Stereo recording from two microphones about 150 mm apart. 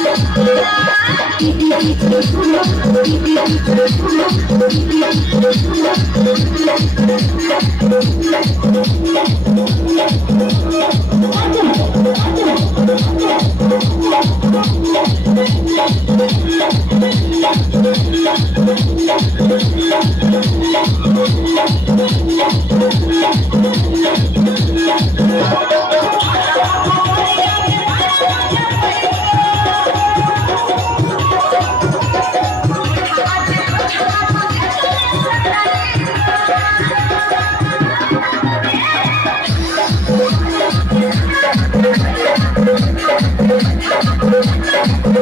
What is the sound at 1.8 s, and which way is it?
Music, 30° right (ahead or behind).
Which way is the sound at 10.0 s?
15° right (ahead or behind).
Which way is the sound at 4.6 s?
25° right (ahead or behind).